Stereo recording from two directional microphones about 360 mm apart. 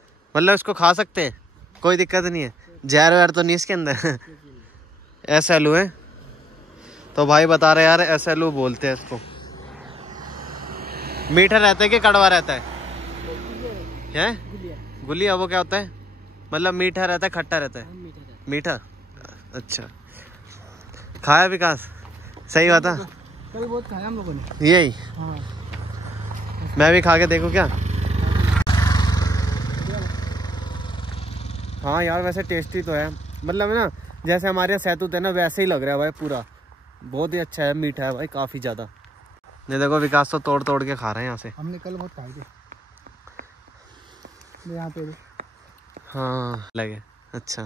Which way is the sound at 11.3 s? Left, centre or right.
Centre.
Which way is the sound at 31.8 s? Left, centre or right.
Centre.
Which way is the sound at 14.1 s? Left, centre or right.
Centre.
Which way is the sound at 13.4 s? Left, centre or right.
Centre.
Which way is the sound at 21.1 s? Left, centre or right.
Centre.